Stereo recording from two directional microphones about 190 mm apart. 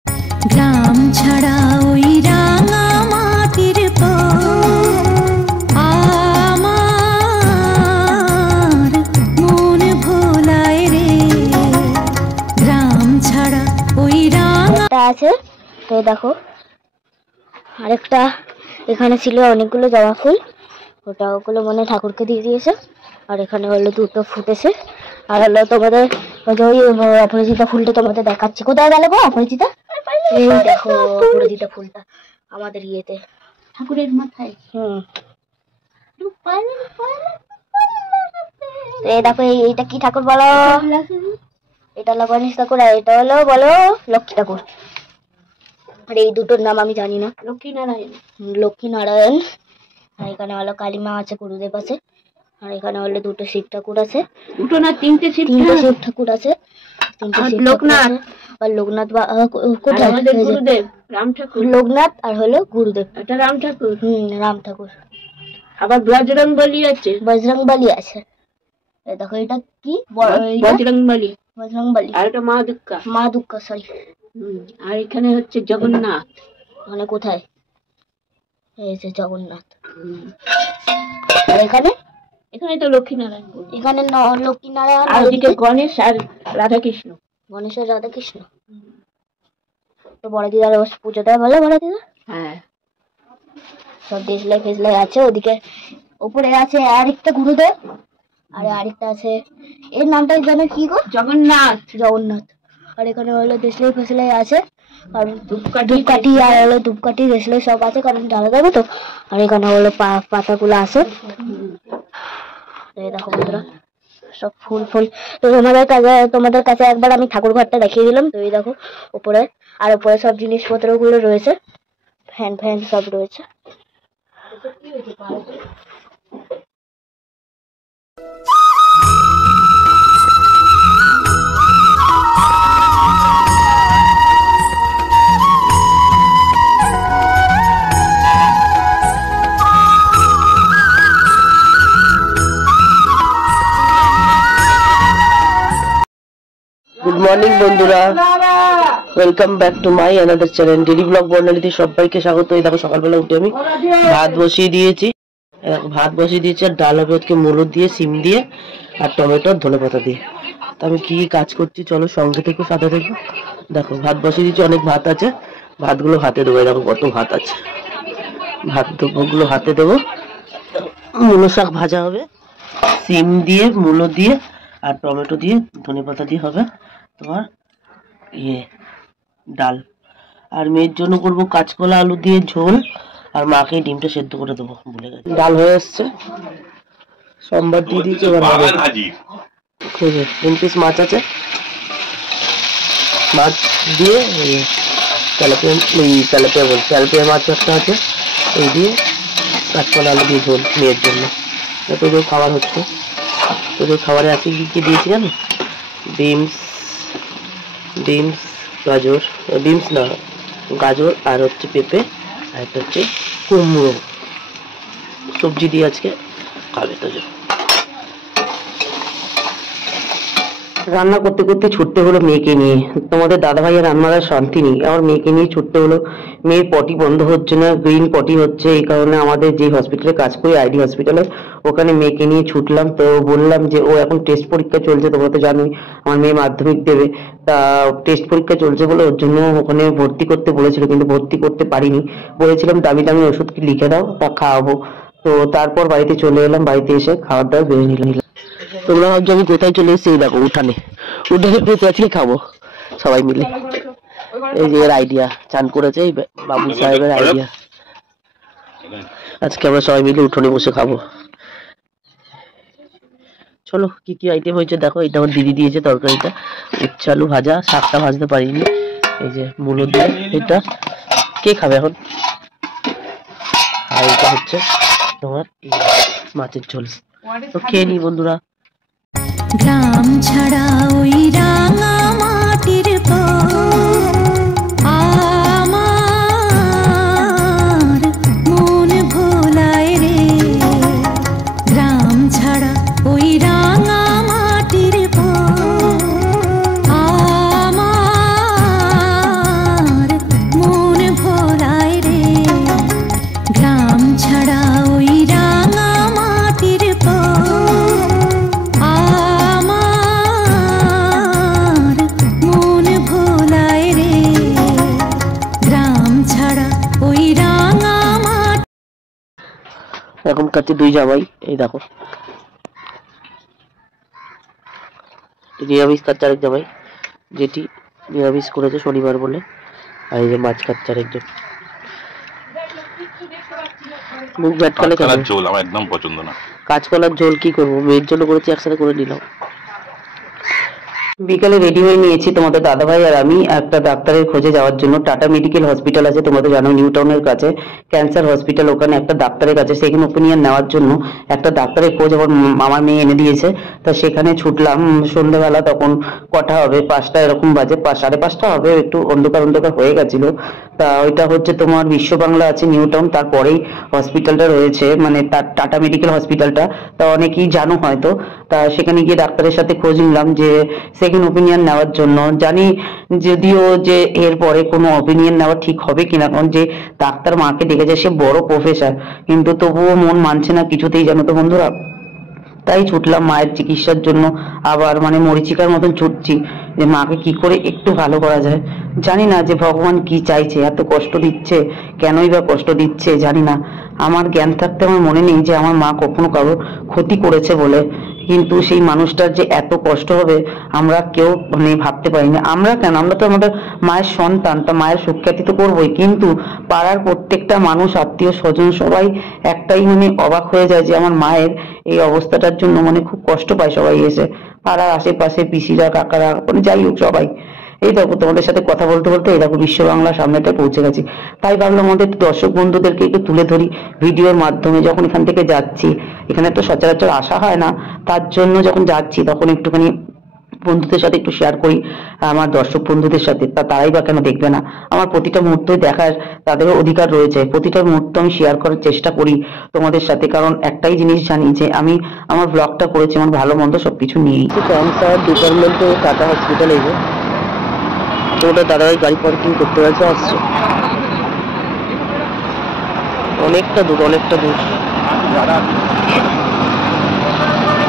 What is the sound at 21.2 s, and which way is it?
Speech, 20° left (ahead or behind).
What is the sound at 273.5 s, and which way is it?
Music, 20° left (ahead or behind).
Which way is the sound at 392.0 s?
10° right (ahead or behind).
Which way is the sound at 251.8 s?
25° right (ahead or behind).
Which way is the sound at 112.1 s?
Centre (ahead or behind).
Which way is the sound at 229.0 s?
10° right (ahead or behind).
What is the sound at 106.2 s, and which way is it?
Speech, 40° right (ahead or behind).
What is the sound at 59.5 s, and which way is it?
Speech, 35° left (ahead or behind).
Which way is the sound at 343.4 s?
15° right (ahead or behind).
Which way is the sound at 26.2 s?
10° left (ahead or behind).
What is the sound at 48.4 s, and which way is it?
Speech, 15° left (ahead or behind).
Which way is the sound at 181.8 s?
35° right (ahead or behind).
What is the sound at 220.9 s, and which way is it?
A man's voice, 15° right (ahead or behind).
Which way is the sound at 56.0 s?
30° left (ahead or behind).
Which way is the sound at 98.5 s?
20° right (ahead or behind).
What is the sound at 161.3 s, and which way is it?
A man's voice, 25° right (ahead or behind).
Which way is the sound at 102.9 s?
55° right (ahead or behind).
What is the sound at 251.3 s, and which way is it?
Speech, 30° right (ahead or behind).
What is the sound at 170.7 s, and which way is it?
Music, 25° left (ahead or behind).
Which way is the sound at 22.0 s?
15° left (ahead or behind).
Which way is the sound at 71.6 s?
10° left (ahead or behind).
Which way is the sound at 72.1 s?
15° right (ahead or behind).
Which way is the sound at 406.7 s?
15° right (ahead or behind).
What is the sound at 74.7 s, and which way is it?
Speech, 15° right (ahead or behind).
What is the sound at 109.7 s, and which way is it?
Speech, 5° right (ahead or behind).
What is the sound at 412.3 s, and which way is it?
A man's voice, 15° right (ahead or behind).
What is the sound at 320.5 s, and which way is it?
Speech, 15° right (ahead or behind).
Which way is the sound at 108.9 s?
25° left (ahead or behind).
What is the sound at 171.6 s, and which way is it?
A man's voice, centre (ahead or behind).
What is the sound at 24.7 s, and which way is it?
Speech, 5° left (ahead or behind).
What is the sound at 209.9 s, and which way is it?
Speech, 20° right (ahead or behind).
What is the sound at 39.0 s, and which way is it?
Speech, centre (ahead or behind).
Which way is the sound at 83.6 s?
25° left (ahead or behind).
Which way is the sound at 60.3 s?
15° left (ahead or behind).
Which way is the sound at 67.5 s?
15° left (ahead or behind).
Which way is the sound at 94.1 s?
20° right (ahead or behind).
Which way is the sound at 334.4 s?
10° left (ahead or behind).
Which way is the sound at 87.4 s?
20° left (ahead or behind).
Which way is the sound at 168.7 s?
10° right (ahead or behind).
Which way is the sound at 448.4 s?
10° left (ahead or behind).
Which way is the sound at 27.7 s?
20° left (ahead or behind).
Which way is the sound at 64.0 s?
10° left (ahead or behind).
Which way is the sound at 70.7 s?
15° right (ahead or behind).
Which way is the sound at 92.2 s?
10° left (ahead or behind).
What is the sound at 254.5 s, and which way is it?
Speech, 15° right (ahead or behind).